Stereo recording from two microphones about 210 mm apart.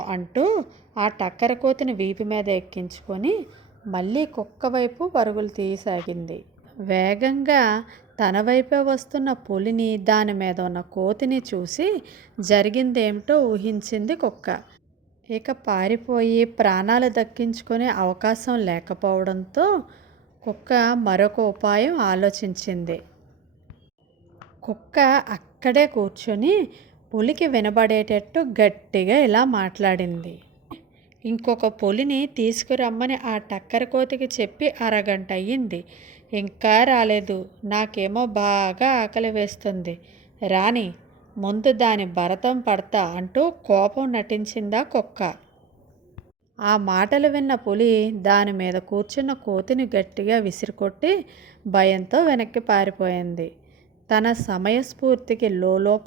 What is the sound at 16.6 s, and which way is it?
A woman's voice, 60° right (ahead or behind).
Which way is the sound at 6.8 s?
40° right (ahead or behind).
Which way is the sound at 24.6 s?
40° right (ahead or behind).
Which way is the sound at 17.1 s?
40° right (ahead or behind).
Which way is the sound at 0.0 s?
30° right (ahead or behind).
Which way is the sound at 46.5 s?
40° right (ahead or behind).